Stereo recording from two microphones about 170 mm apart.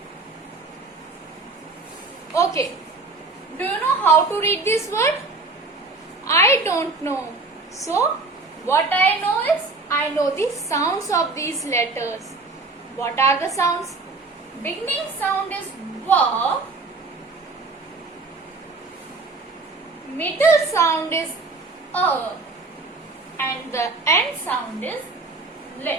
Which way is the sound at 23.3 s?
15° left (ahead or behind).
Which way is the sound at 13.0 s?
15° left (ahead or behind).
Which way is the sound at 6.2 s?
15° left (ahead or behind).